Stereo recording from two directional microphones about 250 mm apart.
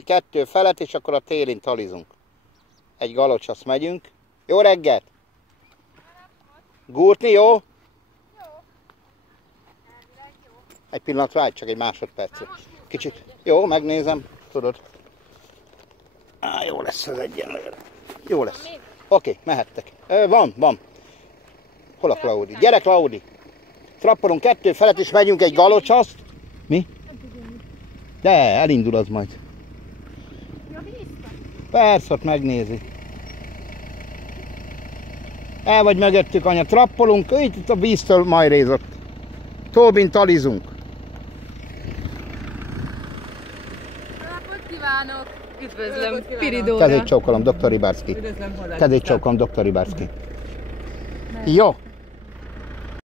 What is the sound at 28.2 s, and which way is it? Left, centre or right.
Speech, left.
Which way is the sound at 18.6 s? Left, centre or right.
Left.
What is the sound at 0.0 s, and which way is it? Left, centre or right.
Speech, left.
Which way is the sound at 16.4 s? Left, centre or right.
Left.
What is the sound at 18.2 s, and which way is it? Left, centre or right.
Speech, centre.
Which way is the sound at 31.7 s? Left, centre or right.
Left.